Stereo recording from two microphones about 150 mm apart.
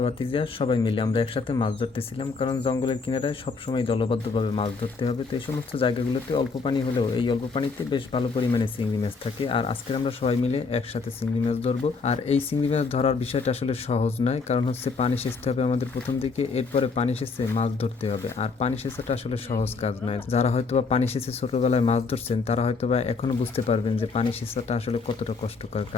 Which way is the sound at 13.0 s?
40° left (ahead or behind).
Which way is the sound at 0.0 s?
35° left (ahead or behind).